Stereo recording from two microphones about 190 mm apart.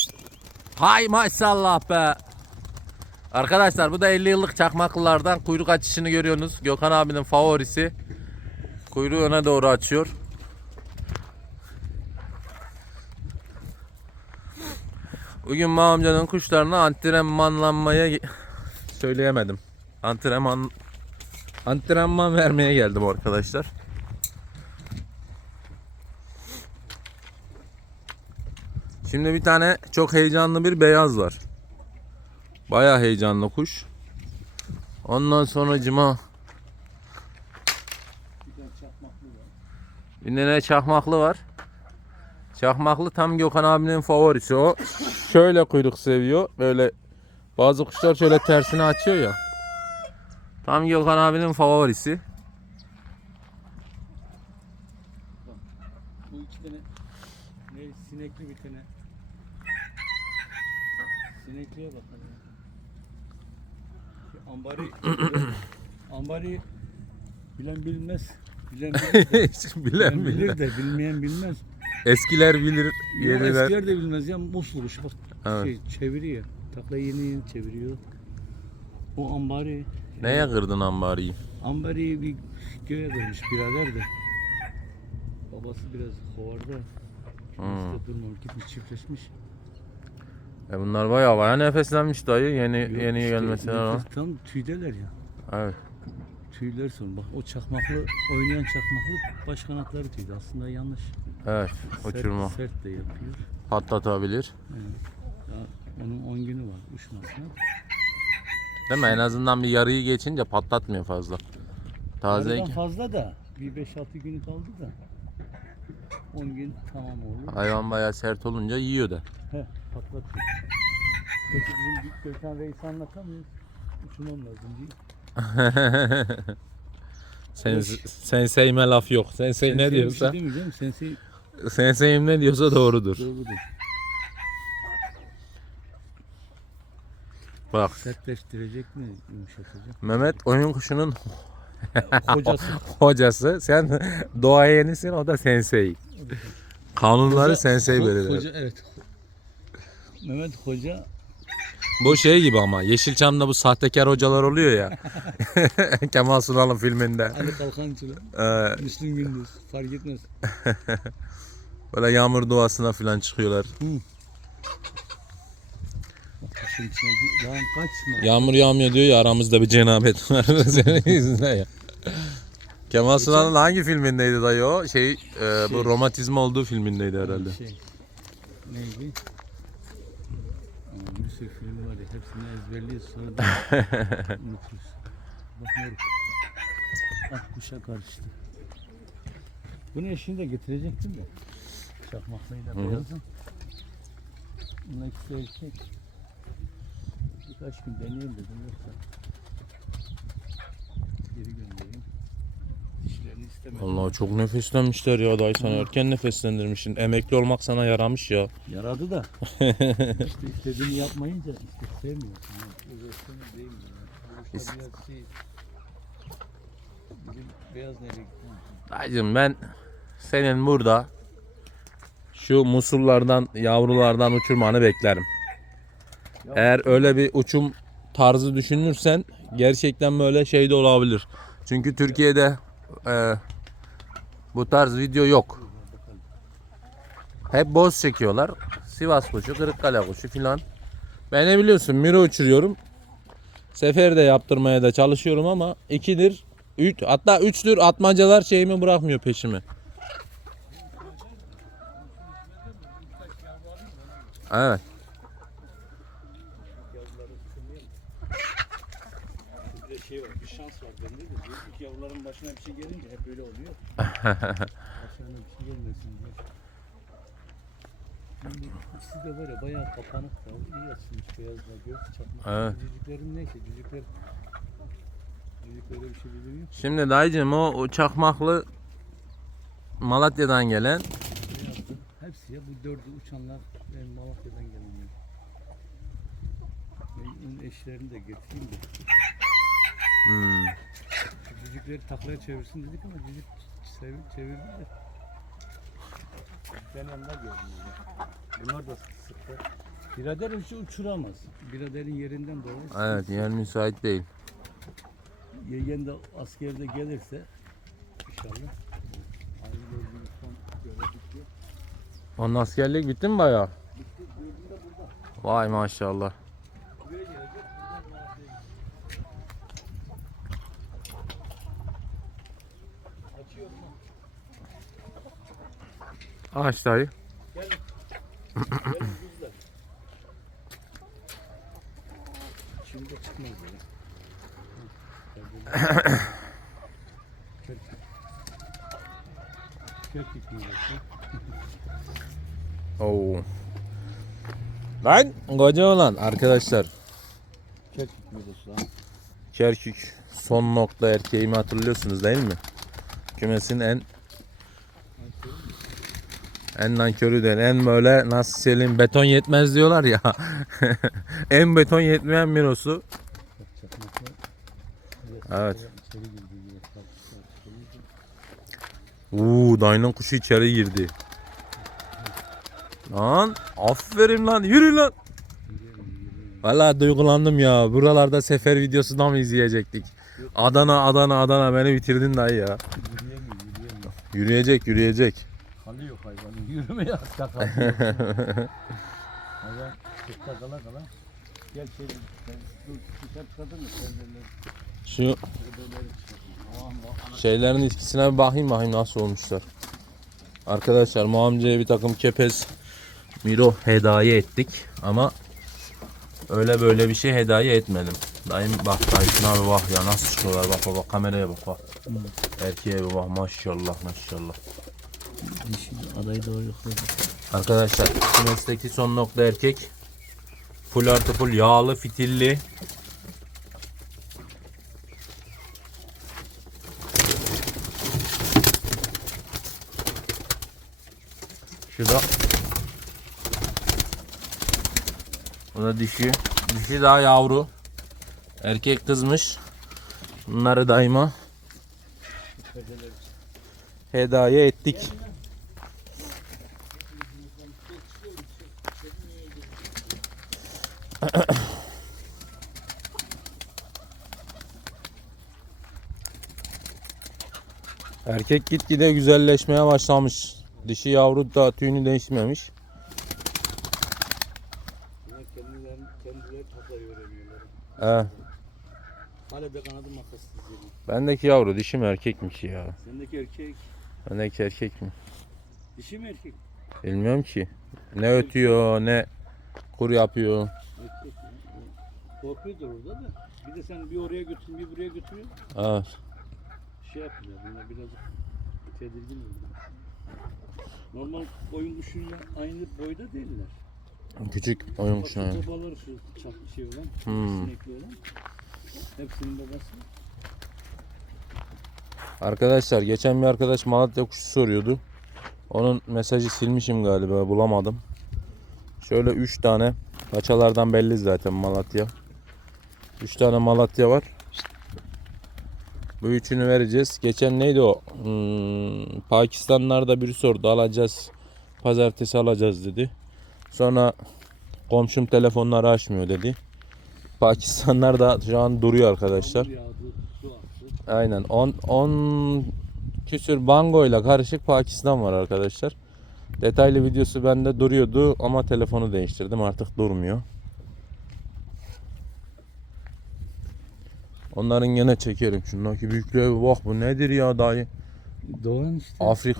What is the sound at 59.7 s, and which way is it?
Chicken, 70° right (ahead or behind).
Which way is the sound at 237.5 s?
15° right (ahead or behind).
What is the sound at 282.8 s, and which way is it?
Speech, 65° left (ahead or behind).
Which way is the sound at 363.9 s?
Centre (ahead or behind).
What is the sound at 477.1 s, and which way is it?
Speech, 5° right (ahead or behind).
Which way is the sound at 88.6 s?
80° right.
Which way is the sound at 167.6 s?
45° right (ahead or behind).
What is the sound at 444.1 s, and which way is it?
Speech, 15° right (ahead or behind).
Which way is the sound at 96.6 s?
70° right (ahead or behind).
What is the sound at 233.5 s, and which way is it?
Typing, 5° right (ahead or behind).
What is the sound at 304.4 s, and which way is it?
Pigeon, 70° left (ahead or behind).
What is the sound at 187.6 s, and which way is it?
Speech, 25° right (ahead or behind).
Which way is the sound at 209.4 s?
30° right (ahead or behind).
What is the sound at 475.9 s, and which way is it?
Speech, 45° left (ahead or behind).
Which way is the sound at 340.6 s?
40° right (ahead or behind).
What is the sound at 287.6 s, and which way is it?
Speech, 55° left (ahead or behind).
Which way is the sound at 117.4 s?
20° right (ahead or behind).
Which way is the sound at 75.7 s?
65° right (ahead or behind).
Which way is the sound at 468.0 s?
20° right (ahead or behind).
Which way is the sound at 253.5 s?
75° left (ahead or behind).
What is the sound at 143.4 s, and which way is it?
Speech, 20° left (ahead or behind).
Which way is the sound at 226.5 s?
5° right (ahead or behind).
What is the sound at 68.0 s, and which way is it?
Speech, 40° right (ahead or behind).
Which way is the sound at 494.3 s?
20° right (ahead or behind).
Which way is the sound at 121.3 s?
70° right (ahead or behind).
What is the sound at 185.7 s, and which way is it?
Crowing, 30° right (ahead or behind).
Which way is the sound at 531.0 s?
20° right (ahead or behind).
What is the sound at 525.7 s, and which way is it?
Speech, 25° right (ahead or behind).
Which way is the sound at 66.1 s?
35° right (ahead or behind).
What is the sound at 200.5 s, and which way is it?
Bird flight, 60° right (ahead or behind).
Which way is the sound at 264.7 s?
5° left (ahead or behind).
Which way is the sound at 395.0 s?
30° right (ahead or behind).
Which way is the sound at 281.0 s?
40° right (ahead or behind).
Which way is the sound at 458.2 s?
10° right (ahead or behind).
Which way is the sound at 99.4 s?
65° right (ahead or behind).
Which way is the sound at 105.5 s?
65° right (ahead or behind).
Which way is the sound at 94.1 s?
70° right (ahead or behind).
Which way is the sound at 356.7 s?
20° right (ahead or behind).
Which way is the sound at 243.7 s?
30° right (ahead or behind).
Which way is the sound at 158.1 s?
15° right (ahead or behind).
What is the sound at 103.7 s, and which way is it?
Speech, 20° right (ahead or behind).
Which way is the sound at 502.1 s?
15° right (ahead or behind).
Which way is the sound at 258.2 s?
60° right (ahead or behind).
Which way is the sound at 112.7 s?
45° right (ahead or behind).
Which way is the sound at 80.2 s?
15° right (ahead or behind).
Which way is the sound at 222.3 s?
30° left (ahead or behind).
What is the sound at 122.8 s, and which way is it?
Speech, 5° left (ahead or behind).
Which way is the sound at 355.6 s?
60° left (ahead or behind).